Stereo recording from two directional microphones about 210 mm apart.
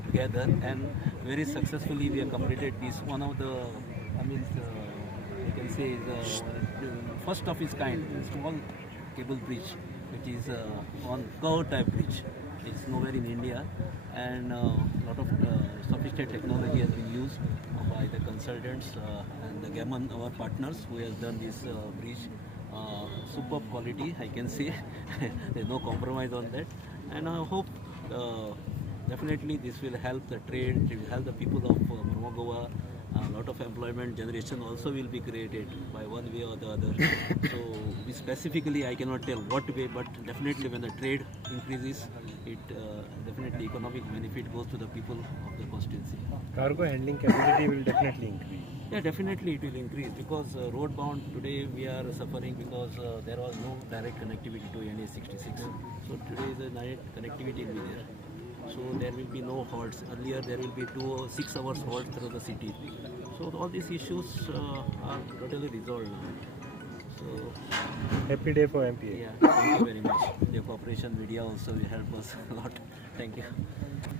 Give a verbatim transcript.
together, and very successfully we have completed this. One of the, I mean, uh, you can say is uh, first of its kind, small cable bridge, which is uh, on curve type bridge. It's nowhere in India, and a uh, lot of uh, sophisticated technology has been used by the consultants uh, and the Gammon, our partners, who has done this uh, bridge. Uh, superb quality, I can say. There's no compromise on that, and I hope uh, definitely this will help the trade, it will help the people of uh, Mormugao. A lot of employment generation also will be created by one way or the other. So we specifically, I cannot tell what way, but definitely when the trade increases, it uh, definitely economic benefit goes to the people of the constituency. Cargo handling capacity will definitely increase. Yeah, definitely it will increase, because uh, road bound today we are suffering because uh, there was no direct connectivity to N H sixty-six. So today the direct connectivity will be there. So there will be no halts. Earlier there will be two or six hours halt through the city. So all these issues uh, are totally resolved now. So happy day for M P A. Yeah, thank you very much. Your cooperation media also will help us a lot. Thank you.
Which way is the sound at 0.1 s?
5° right (ahead or behind).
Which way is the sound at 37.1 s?
50° left (ahead or behind).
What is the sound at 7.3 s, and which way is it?
Speech, 10° right (ahead or behind).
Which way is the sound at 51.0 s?
5° right (ahead or behind).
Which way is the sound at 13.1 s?
10° right (ahead or behind).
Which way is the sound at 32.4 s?
5° right (ahead or behind).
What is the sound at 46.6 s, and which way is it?
Speech, 55° right (ahead or behind).